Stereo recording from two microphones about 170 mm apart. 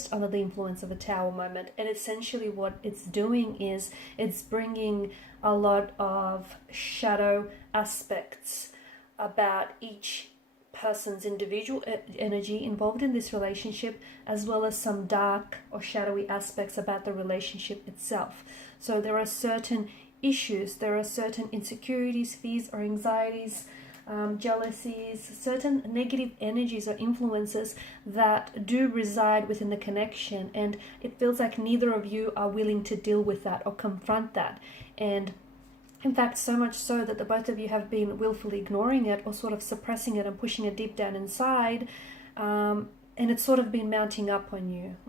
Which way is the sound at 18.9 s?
45° right (ahead or behind).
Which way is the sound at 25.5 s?
45° right (ahead or behind).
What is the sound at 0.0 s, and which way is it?
Speech, 45° right (ahead or behind).